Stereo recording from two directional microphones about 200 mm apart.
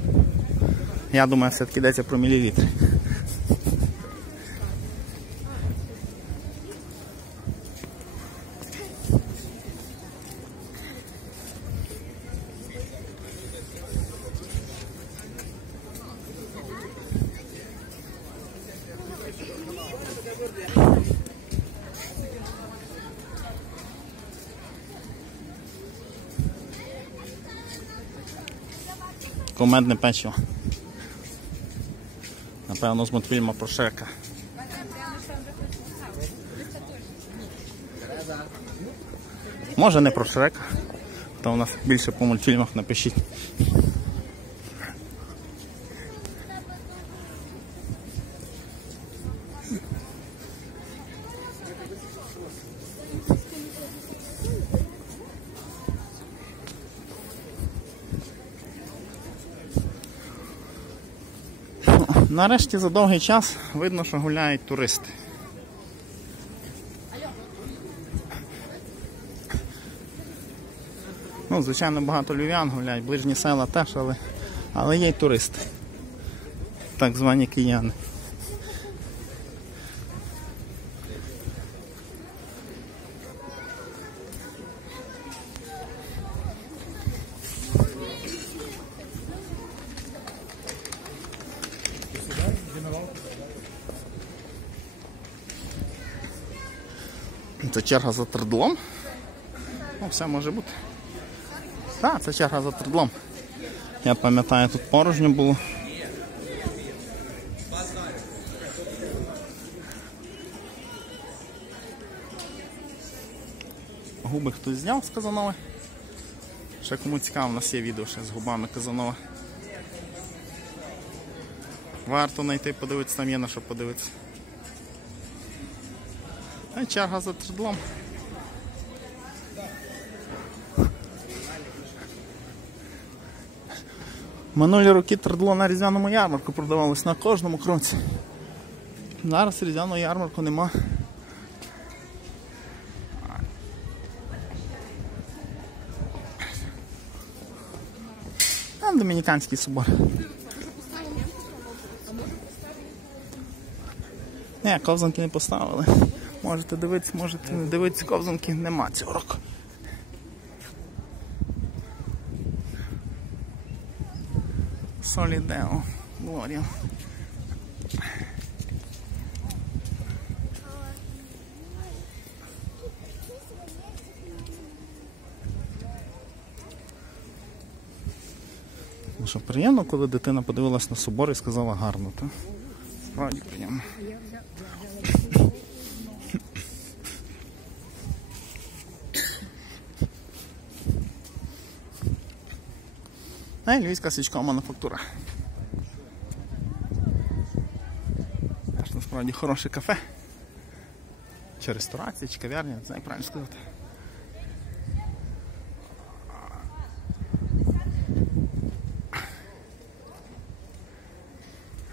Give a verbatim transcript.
Я думаю, все-таки йдеться про мілілітри. Кумедне печиво. Напевно, з мультфільму про Шрека. Може не про Шрека, то у нас більше по мультфільмах напишіть. Нарешті за довгий час видно, що гуляють туристи. Ну, звичайно, багато львів'ян гуляють, ближні села теж, але, але є й туристи. Так звані кияни. Це черга за тердлом. Ну, все може бути. Так, це черга за тердлом. Я пам'ятаю, тут порожньо було. Губи хтось зняв з Казанова. Ще кому цікаво, у нас є відео ще з губами Казанова. Варто знайти, подивитися, там є на що подивитися. А черга за тердлом. Минулі роки тердло на різдвяному ярмарку продавалось на кожному кроці. Зараз різдвяного ярмарку нема. Там Домініканський собор. Ні, ковзанки не поставили. Можете дивитися, можете не дивитися, ковзанки нема цього року. Солідео, Глорія. Ну що, приємно, коли дитина подивилась на собор і сказала гарно, так? Справді приємно. А й львівська свічкова мануфактура. Теж насправді хороше кафе. Чи ресторація, чи кав'ярня, не знаю, правильно сказати.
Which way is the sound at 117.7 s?
10° right (ahead or behind).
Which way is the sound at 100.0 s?
10° right (ahead or behind).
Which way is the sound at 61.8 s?
25° right (ahead or behind).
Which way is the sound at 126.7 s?
5° right (ahead or behind).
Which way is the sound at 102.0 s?
15° right (ahead or behind).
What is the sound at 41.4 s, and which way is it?
A man's voice, centre (ahead or behind).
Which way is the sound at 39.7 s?
25° right (ahead or behind).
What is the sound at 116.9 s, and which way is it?
Speech, 10° right (ahead or behind).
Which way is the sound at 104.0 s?
30° right (ahead or behind).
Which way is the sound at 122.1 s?
5° right (ahead or behind).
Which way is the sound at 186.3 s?
35° right (ahead or behind).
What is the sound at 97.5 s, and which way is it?
Speech, 20° right (ahead or behind).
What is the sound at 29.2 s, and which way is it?
Speech, 30° right (ahead or behind).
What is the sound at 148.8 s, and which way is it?
Speech, 15° right (ahead or behind).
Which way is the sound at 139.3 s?
30° right (ahead or behind).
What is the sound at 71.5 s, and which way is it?
A man's voice, 15° right (ahead or behind).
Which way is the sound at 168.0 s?
5° right (ahead or behind).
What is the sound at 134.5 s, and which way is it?
A man's voice, 25° right (ahead or behind).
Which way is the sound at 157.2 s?
Centre (ahead or behind).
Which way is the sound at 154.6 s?
30° right (ahead or behind).